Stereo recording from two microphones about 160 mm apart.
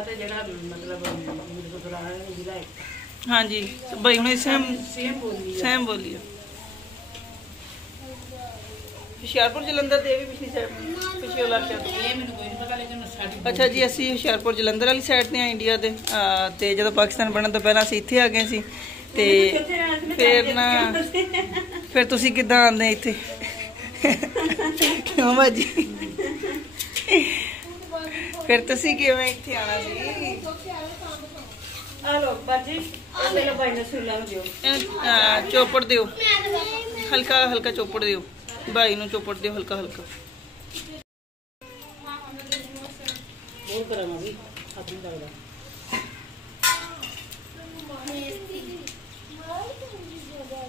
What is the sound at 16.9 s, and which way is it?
Speech, 15° right (ahead or behind).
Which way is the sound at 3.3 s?
5° right (ahead or behind).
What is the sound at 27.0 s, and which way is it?
Speech, 10° right (ahead or behind).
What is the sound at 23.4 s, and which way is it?
Speech, 20° right (ahead or behind).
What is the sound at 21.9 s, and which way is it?
Speech, 10° right (ahead or behind).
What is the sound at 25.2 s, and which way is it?
Speech, 30° right (ahead or behind).